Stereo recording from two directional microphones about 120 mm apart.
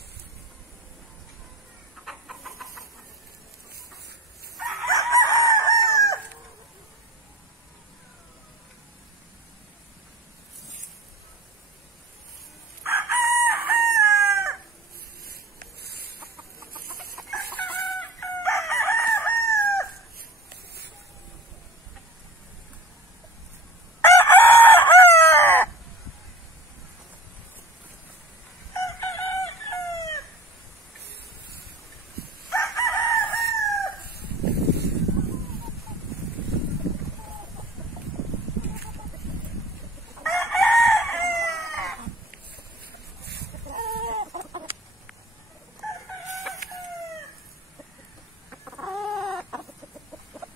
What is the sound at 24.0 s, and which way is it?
Chicken, 15° left (ahead or behind).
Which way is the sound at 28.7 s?
25° left (ahead or behind).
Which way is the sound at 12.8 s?
25° right (ahead or behind).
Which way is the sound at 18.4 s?
Centre (ahead or behind).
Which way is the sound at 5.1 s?
25° left (ahead or behind).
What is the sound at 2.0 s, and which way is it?
Vehicle, centre (ahead or behind).